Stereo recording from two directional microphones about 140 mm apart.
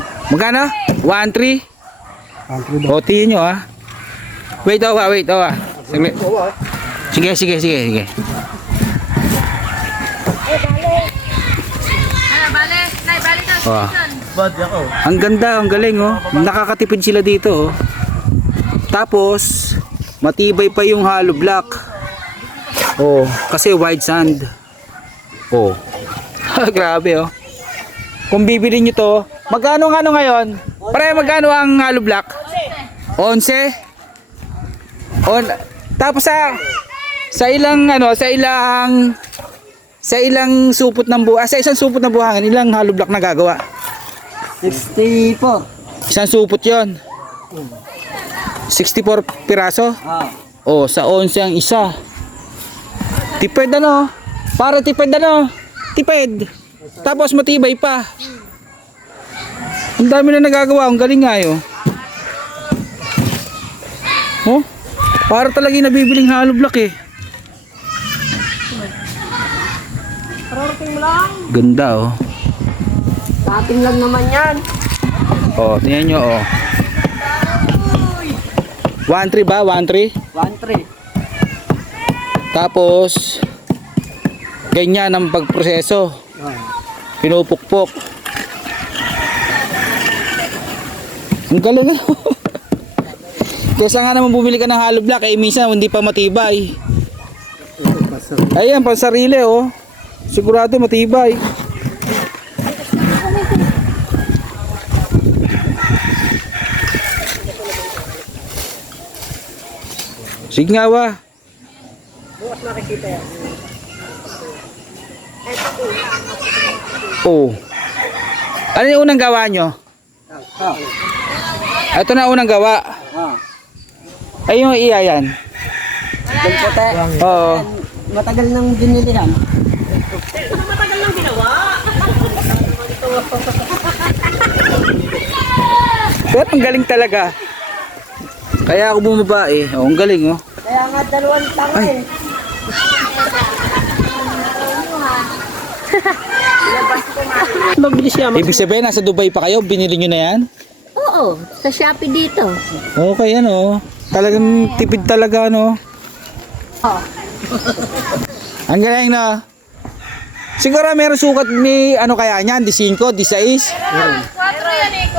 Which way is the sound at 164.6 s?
5° left (ahead or behind).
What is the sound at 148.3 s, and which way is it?
Speech, 25° right (ahead or behind).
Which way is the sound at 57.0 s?
40° right (ahead or behind).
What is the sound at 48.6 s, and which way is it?
Speech, 25° right (ahead or behind).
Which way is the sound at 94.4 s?
40° right (ahead or behind).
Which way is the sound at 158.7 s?
30° right (ahead or behind).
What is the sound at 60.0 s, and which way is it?
Speech, 10° right (ahead or behind).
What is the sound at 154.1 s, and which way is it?
Speech, 20° right (ahead or behind).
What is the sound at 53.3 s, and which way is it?
Speech, 25° right (ahead or behind).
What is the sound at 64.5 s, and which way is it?
Speech, 40° left (ahead or behind).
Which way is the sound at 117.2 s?
5° left (ahead or behind).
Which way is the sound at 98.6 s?
30° right (ahead or behind).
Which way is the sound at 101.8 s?
55° left (ahead or behind).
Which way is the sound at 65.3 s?
15° right (ahead or behind).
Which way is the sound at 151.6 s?
30° right (ahead or behind).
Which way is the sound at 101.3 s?
40° left (ahead or behind).